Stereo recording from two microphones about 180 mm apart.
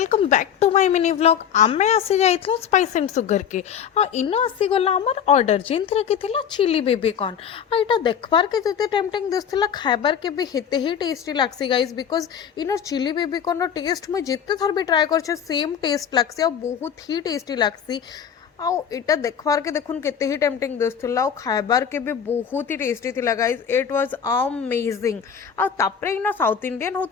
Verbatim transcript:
Welcome back to my mini vlog. आमे आसी जाइथलो spice and sugar के आ इनो आसी गला हमर ऑर्डर जिंथरे के थिला चिली बेबी कॉर्न। आ इटा देखबार के जते टेम्पटिंग दिसथिला खाइबार के भी हेते ही tasty लागसी guys, because Eno chilli baby corn row test में जिते थर भी ट्राई करछे सेम टेस्ट लागसी आ बहुत ही टेस्टी लागसी। आउ इटा देखबार के देखुन केते ही टेम्पटिंग दिसथिला खाइबार के भी बहुत ही टेस्टी थिला गाइस। It was amazing. आ तापरे इना साउथ इंडियन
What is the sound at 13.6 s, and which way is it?
A woman's voice, 20° left (ahead or behind).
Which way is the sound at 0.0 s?
40° left (ahead or behind).